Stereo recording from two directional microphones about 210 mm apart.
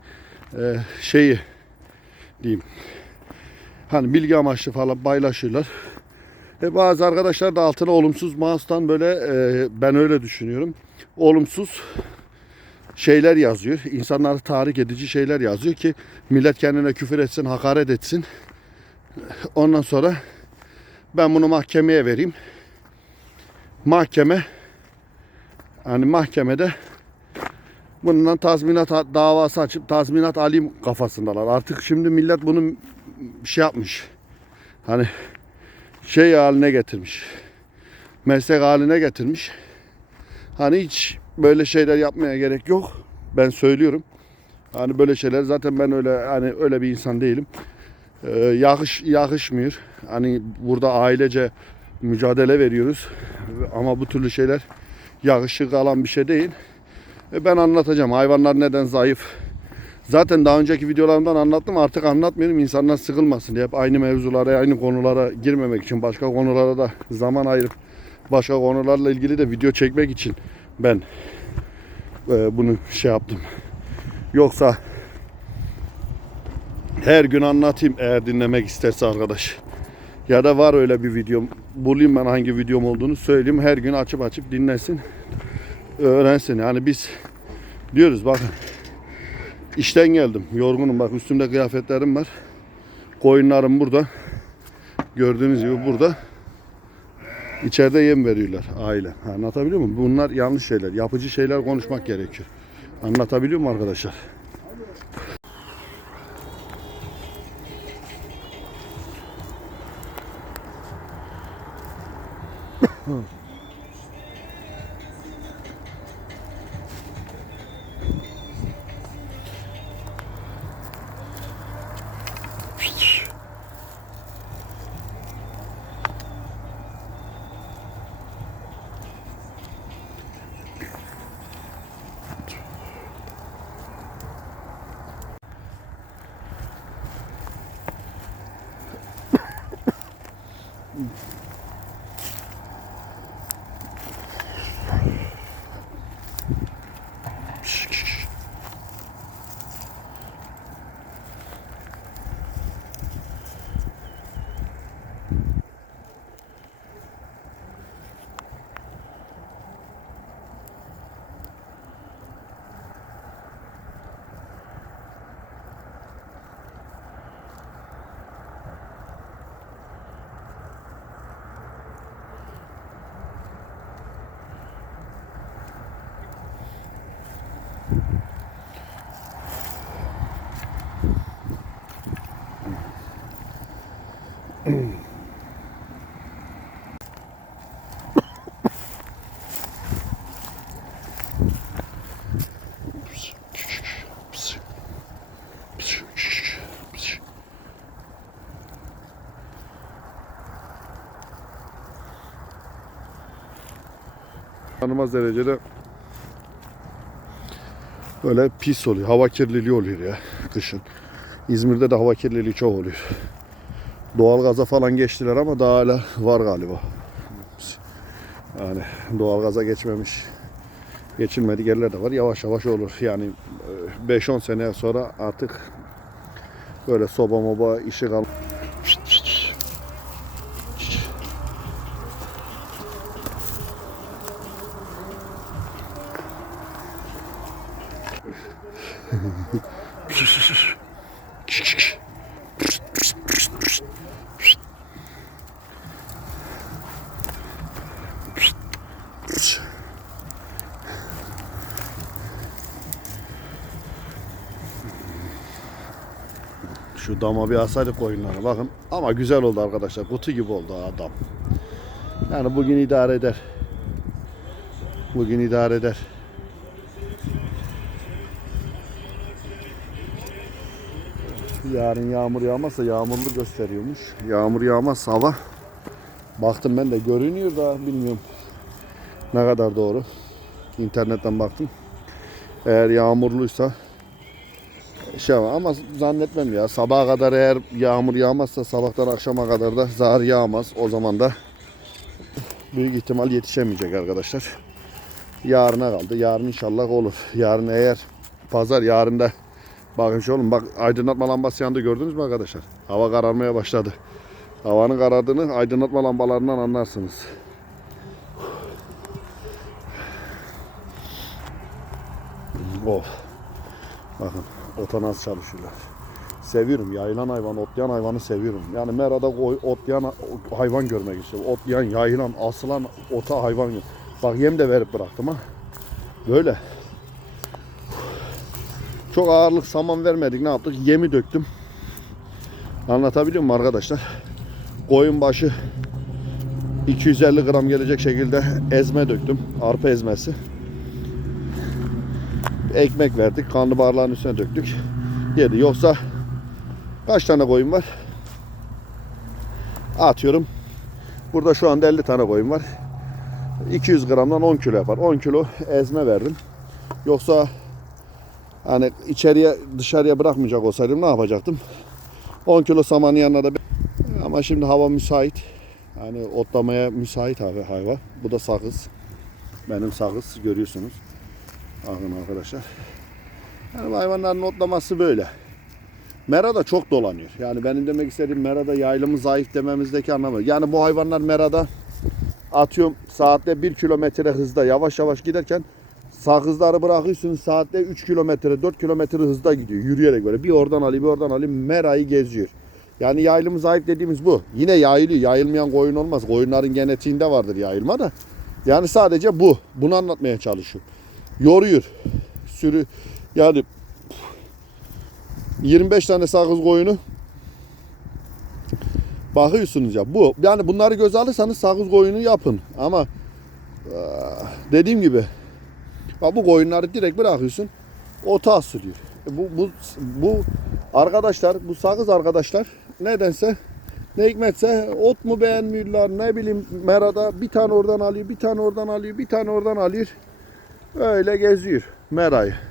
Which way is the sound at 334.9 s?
20° left (ahead or behind).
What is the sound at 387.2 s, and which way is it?
Speech, 35° right (ahead or behind).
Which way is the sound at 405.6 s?
25° right (ahead or behind).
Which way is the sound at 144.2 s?
15° right (ahead or behind).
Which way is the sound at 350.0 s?
20° left (ahead or behind).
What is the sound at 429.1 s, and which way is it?
Speech, centre (ahead or behind).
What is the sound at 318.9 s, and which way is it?
Speech, 20° left (ahead or behind).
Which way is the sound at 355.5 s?
20° right (ahead or behind).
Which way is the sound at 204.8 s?
Centre (ahead or behind).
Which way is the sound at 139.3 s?
10° right (ahead or behind).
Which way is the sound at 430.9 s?
15° left (ahead or behind).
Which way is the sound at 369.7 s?
25° right (ahead or behind).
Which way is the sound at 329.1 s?
20° left (ahead or behind).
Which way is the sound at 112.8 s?
15° right (ahead or behind).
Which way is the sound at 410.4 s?
25° right (ahead or behind).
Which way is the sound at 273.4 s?
15° right (ahead or behind).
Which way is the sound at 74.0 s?
10° right (ahead or behind).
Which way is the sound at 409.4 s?
20° right (ahead or behind).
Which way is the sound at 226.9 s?
15° left (ahead or behind).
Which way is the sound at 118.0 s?
60° right (ahead or behind).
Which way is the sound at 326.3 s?
20° left (ahead or behind).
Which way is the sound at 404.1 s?
30° right (ahead or behind).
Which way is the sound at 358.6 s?
20° right (ahead or behind).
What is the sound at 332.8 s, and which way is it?
Speech, 20° left (ahead or behind).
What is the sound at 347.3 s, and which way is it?
Speech, 20° left (ahead or behind).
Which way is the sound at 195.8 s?
5° right (ahead or behind).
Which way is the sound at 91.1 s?
5° right (ahead or behind).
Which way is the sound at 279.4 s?
10° right (ahead or behind).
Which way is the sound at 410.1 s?
35° right (ahead or behind).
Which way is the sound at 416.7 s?
30° right (ahead or behind).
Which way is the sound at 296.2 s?
20° right (ahead or behind).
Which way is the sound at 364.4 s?
25° right (ahead or behind).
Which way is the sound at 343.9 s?
35° left (ahead or behind).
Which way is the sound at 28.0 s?
10° right (ahead or behind).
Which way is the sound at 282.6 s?
15° right (ahead or behind).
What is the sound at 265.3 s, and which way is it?
Speech, centre (ahead or behind).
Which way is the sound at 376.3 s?
20° right (ahead or behind).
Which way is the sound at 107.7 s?
45° right (ahead or behind).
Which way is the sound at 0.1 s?
5° right (ahead or behind).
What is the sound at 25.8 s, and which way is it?
Walk, 5° right (ahead or behind).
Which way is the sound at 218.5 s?
10° right (ahead or behind).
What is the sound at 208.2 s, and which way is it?
Speech, 15° right (ahead or behind).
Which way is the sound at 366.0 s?
40° right (ahead or behind).